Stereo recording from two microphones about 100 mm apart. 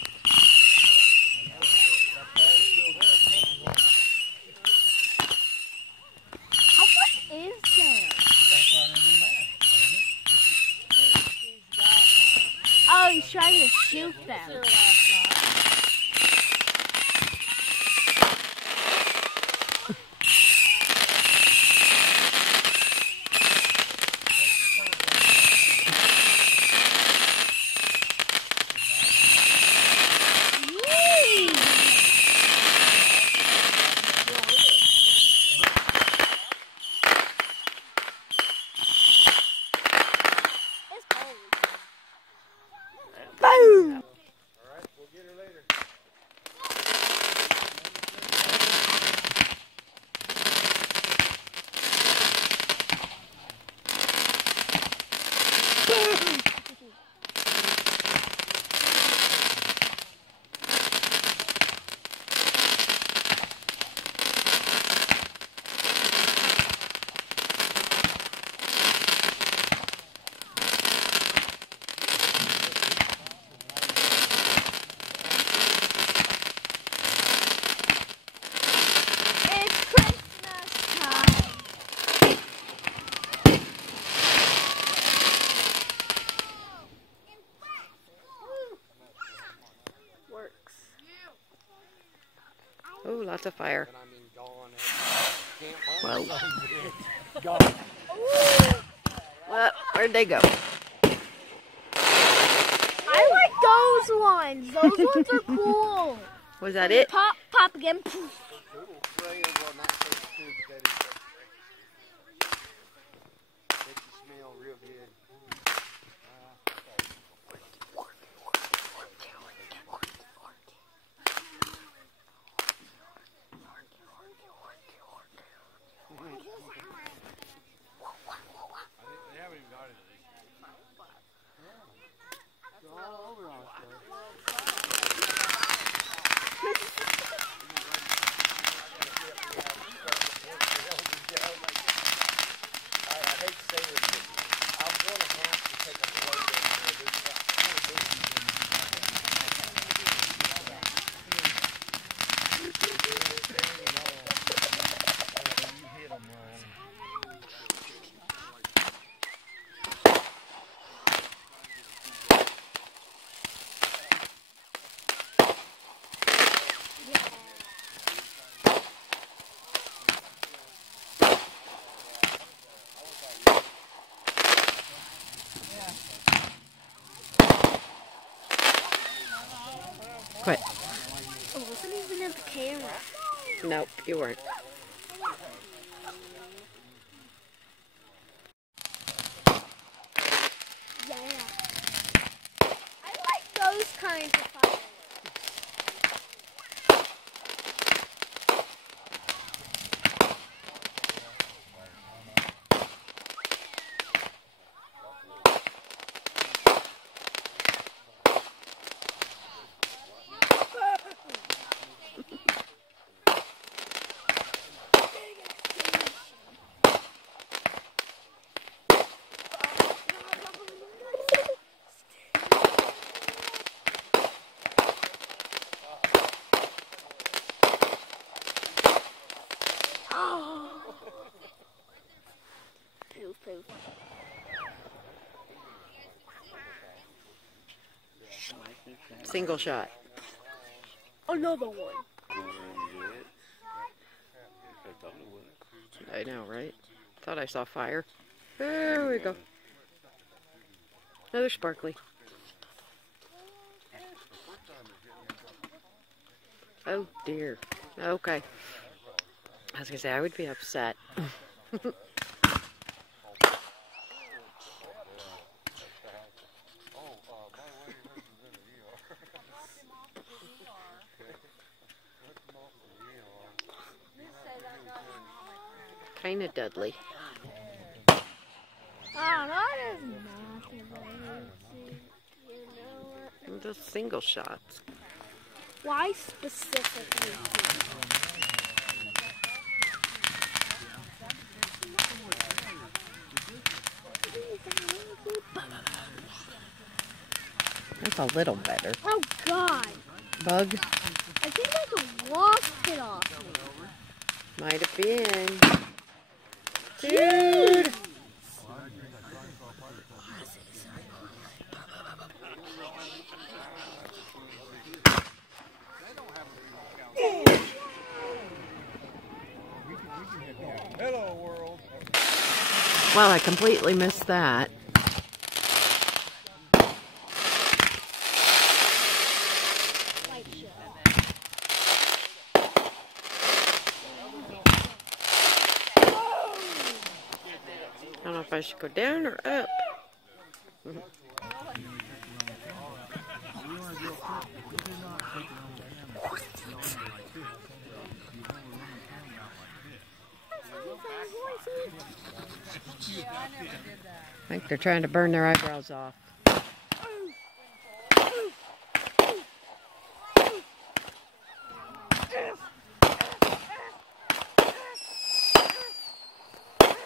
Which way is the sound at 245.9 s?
Centre (ahead or behind).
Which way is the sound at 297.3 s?
5° left (ahead or behind).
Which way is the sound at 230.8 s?
60° right (ahead or behind).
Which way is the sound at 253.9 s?
5° right (ahead or behind).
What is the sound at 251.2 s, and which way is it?
Speech, 15° left (ahead or behind).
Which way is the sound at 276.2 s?
5° right (ahead or behind).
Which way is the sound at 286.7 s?
15° left (ahead or behind).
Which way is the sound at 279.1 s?
20° right (ahead or behind).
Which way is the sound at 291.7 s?
15° left (ahead or behind).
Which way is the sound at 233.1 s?
Centre (ahead or behind).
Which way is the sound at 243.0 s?
15° right (ahead or behind).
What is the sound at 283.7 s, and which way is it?
Speech, 5° left (ahead or behind).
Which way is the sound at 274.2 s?
30° right (ahead or behind).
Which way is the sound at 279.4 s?
5° right (ahead or behind).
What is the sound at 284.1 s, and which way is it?
Speech, 10° right (ahead or behind).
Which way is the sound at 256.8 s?
10° left (ahead or behind).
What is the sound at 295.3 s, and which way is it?
Speech, 5° right (ahead or behind).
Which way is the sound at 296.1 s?
5° right (ahead or behind).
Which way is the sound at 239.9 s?
10° right (ahead or behind).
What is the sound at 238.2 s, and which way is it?
Filing, 10° left (ahead or behind).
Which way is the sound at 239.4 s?
10° right (ahead or behind).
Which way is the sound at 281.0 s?
25° right (ahead or behind).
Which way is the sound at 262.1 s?
20° left (ahead or behind).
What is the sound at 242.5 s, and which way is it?
Speech, 5° left (ahead or behind).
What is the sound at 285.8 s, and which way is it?
Speech, centre (ahead or behind).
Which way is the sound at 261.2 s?
Centre (ahead or behind).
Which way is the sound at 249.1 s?
15° left (ahead or behind).